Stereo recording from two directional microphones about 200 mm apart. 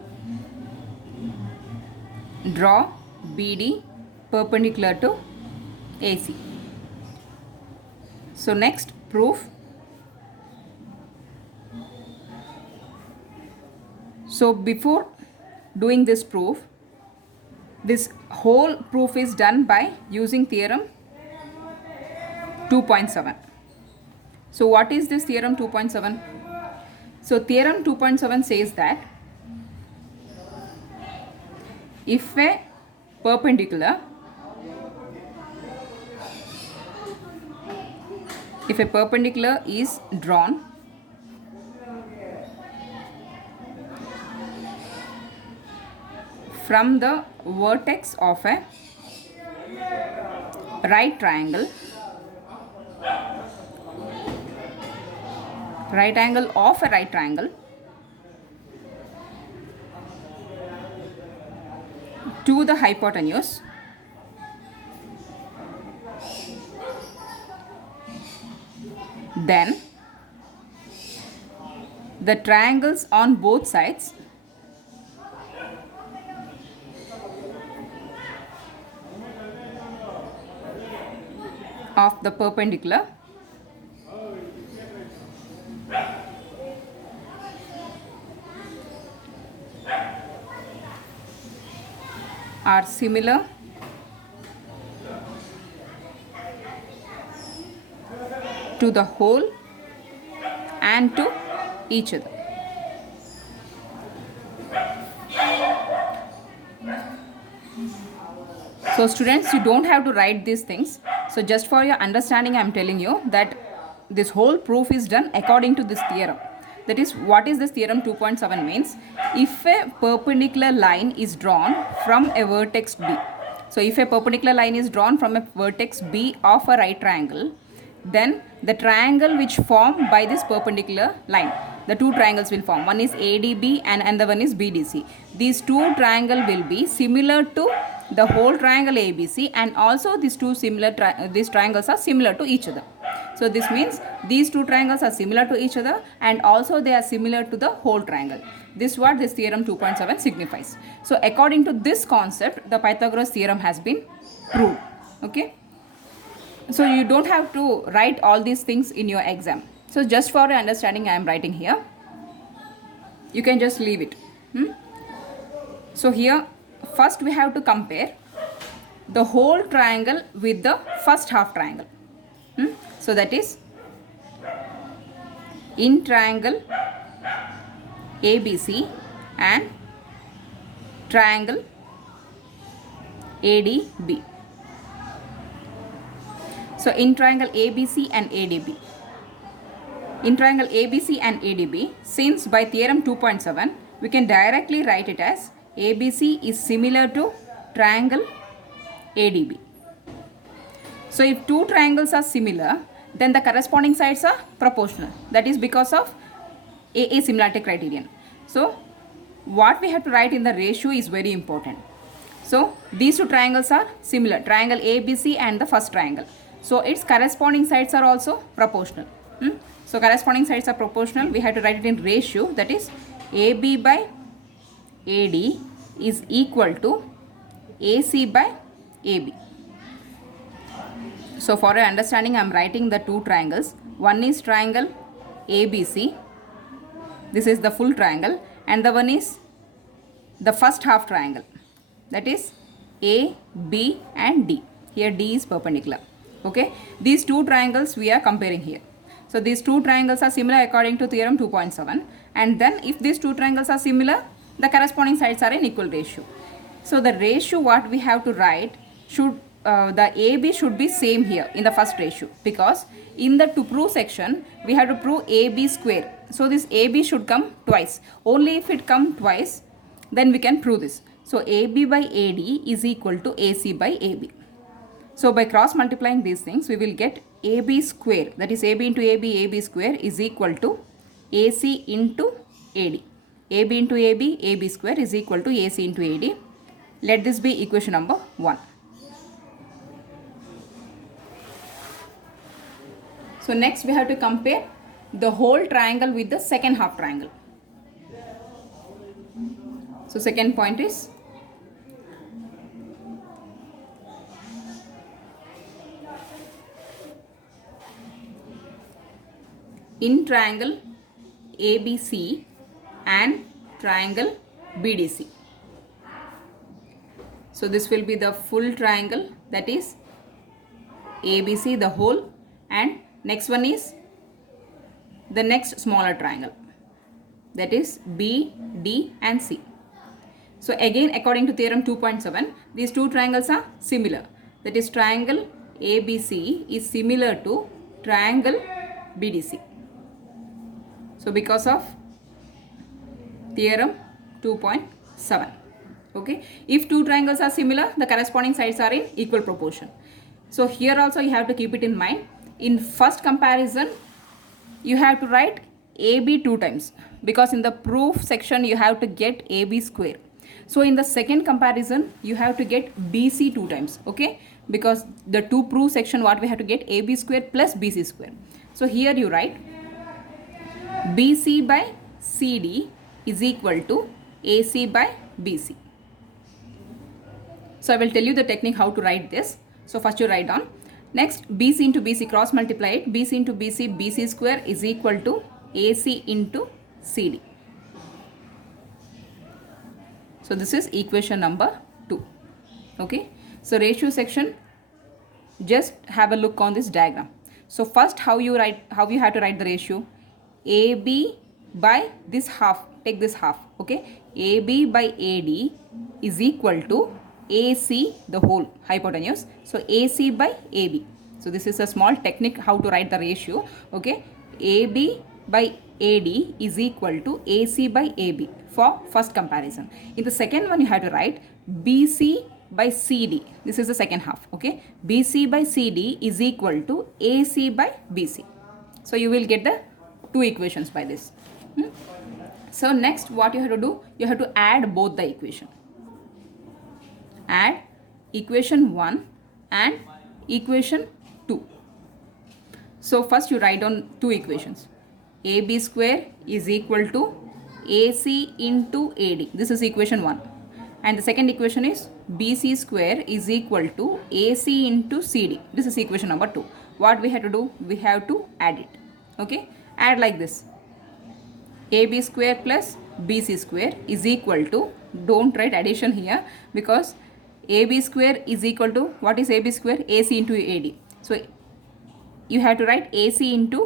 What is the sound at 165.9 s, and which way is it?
A woman's voice, 55° right (ahead or behind).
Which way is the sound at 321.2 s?
55° right (ahead or behind).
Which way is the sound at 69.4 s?
55° right (ahead or behind).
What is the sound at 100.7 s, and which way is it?
A woman's voice, 55° right (ahead or behind).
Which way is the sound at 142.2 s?
50° right (ahead or behind).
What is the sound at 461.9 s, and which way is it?
A woman's voice, 55° right (ahead or behind).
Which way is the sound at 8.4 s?
55° right (ahead or behind).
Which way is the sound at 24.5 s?
55° right (ahead or behind).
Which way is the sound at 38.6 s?
55° right (ahead or behind).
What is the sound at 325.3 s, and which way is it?
A woman's voice, 55° right (ahead or behind).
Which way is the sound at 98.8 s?
55° right (ahead or behind).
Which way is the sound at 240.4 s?
60° right (ahead or behind).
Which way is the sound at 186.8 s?
55° right (ahead or behind).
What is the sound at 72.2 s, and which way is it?
Speech, 55° right (ahead or behind).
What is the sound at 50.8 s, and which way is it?
Speech, 55° right (ahead or behind).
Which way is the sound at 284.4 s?
60° right (ahead or behind).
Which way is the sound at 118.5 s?
55° right (ahead or behind).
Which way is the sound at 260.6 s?
60° right (ahead or behind).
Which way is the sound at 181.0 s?
55° right (ahead or behind).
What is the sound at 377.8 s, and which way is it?
A woman's voice, 55° right (ahead or behind).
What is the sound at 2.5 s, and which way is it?
A woman's voice, 60° right (ahead or behind).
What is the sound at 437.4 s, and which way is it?
A woman's voice, 55° right (ahead or behind).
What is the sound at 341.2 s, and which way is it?
A woman's voice, 55° right (ahead or behind).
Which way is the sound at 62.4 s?
55° right (ahead or behind).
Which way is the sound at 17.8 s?
55° right (ahead or behind).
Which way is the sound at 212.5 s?
55° right (ahead or behind).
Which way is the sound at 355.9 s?
60° right (ahead or behind).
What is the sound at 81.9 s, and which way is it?
Speech, 55° right (ahead or behind).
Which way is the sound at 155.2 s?
50° right (ahead or behind).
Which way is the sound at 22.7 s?
55° right (ahead or behind).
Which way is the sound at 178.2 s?
60° right (ahead or behind).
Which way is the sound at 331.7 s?
50° right (ahead or behind).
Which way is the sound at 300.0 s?
50° right (ahead or behind).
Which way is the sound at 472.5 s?
55° right (ahead or behind).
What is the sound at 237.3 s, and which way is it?
A woman's voice, 60° right (ahead or behind).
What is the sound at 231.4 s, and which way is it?
A woman's voice, 60° right (ahead or behind).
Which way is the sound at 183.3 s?
55° right (ahead or behind).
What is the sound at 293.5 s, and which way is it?
A woman's voice, 45° right (ahead or behind).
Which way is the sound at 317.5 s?
55° right (ahead or behind).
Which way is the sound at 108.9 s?
50° right (ahead or behind).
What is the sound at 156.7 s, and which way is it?
A woman's voice, 50° right (ahead or behind).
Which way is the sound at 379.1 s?
55° right (ahead or behind).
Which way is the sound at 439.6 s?
55° right (ahead or behind).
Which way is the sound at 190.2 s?
55° right (ahead or behind).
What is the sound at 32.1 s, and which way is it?
Speech, 55° right (ahead or behind).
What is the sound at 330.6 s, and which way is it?
A woman's voice, 50° right (ahead or behind).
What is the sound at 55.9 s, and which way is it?
Speech, 55° right (ahead or behind).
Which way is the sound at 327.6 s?
55° right (ahead or behind).